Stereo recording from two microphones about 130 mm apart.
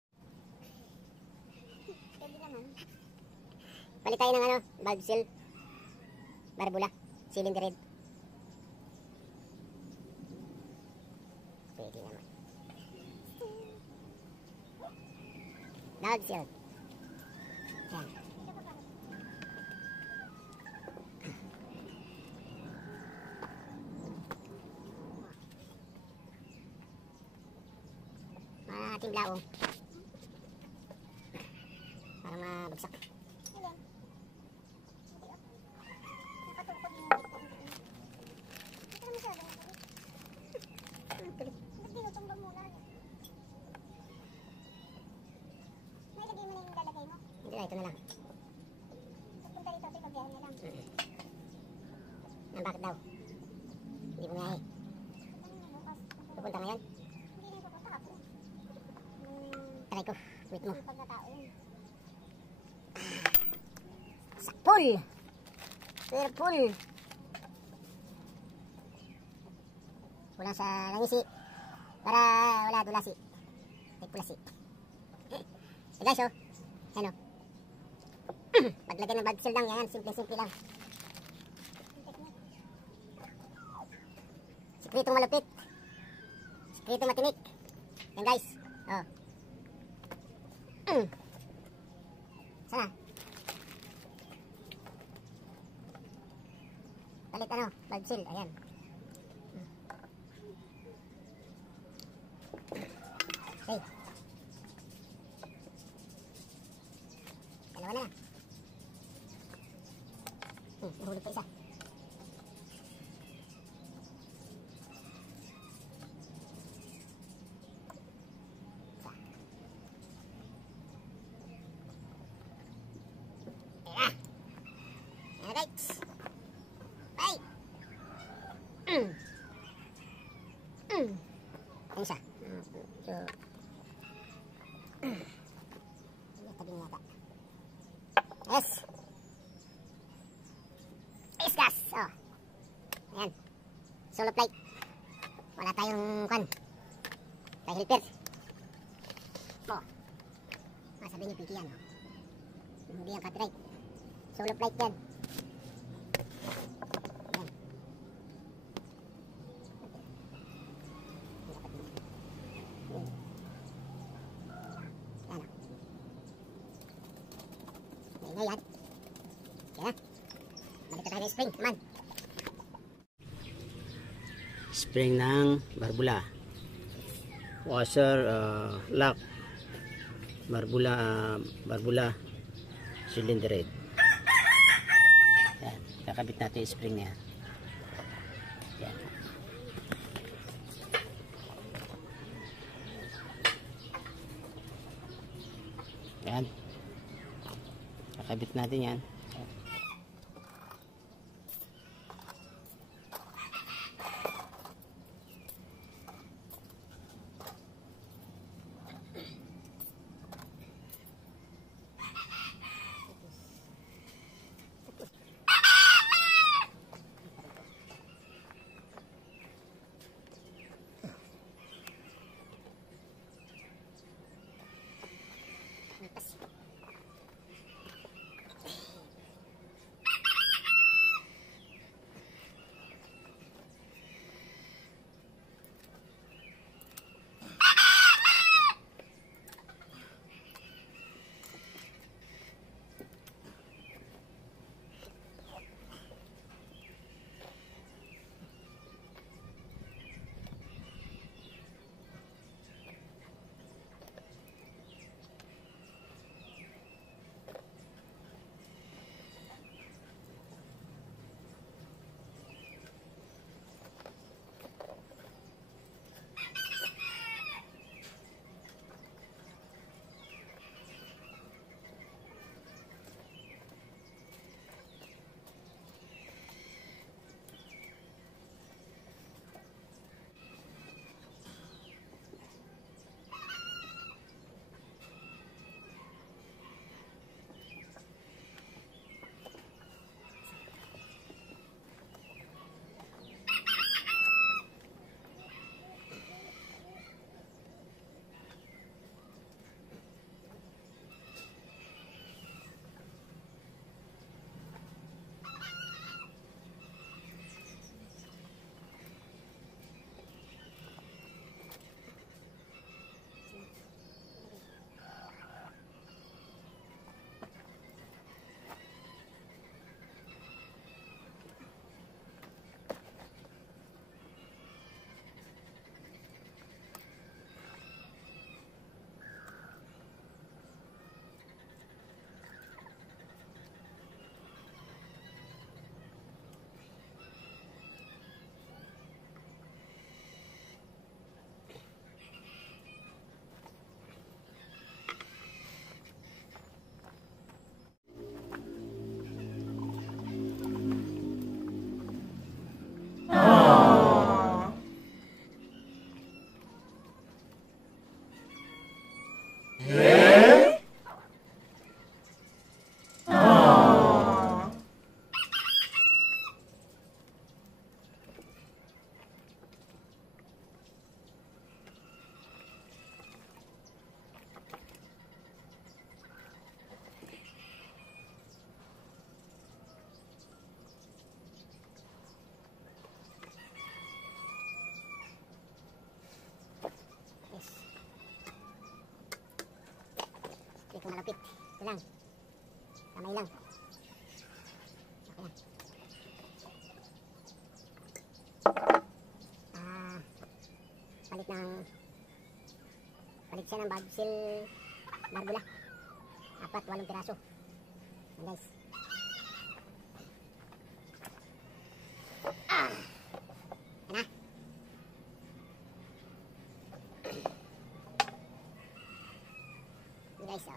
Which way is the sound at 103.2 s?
10° left (ahead or behind).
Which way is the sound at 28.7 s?
5° left (ahead or behind).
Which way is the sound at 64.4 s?
25° left (ahead or behind).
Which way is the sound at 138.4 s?
15° left (ahead or behind).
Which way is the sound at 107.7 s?
10° left (ahead or behind).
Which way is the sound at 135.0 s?
10° right (ahead or behind).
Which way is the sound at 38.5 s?
Centre (ahead or behind).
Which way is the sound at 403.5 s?
15° right (ahead or behind).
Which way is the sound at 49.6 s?
55° left (ahead or behind).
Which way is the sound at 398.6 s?
Centre (ahead or behind).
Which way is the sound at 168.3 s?
Centre (ahead or behind).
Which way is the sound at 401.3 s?
15° right (ahead or behind).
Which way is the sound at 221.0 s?
25° right (ahead or behind).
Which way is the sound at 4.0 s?
5° left (ahead or behind).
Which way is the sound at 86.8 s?
10° left (ahead or behind).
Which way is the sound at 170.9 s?
Centre (ahead or behind).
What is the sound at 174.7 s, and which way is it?
Speech, centre (ahead or behind).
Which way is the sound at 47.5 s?
5° left (ahead or behind).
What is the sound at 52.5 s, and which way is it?
A man's voice, 5° left (ahead or behind).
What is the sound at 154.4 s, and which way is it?
A woman's voice, 10° left (ahead or behind).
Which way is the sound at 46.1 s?
55° left (ahead or behind).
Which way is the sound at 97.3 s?
20° left (ahead or behind).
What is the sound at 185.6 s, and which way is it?
Music, centre (ahead or behind).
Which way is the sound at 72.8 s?
15° left (ahead or behind).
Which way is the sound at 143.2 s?
10° right (ahead or behind).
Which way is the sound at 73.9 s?
15° left (ahead or behind).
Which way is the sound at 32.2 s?
Centre (ahead or behind).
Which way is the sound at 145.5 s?
Centre (ahead or behind).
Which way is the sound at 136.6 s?
20° left (ahead or behind).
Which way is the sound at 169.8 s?
Centre (ahead or behind).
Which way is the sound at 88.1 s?
Centre (ahead or behind).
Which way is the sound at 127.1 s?
5° right (ahead or behind).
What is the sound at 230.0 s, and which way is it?
Chicken, 5° left (ahead or behind).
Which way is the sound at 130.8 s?
5° right (ahead or behind).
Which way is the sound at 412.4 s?
5° left (ahead or behind).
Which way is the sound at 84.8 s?
15° left (ahead or behind).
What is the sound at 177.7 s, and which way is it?
Speech, centre (ahead or behind).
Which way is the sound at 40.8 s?
10° right (ahead or behind).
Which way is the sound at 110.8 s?
30° left (ahead or behind).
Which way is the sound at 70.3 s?
25° left (ahead or behind).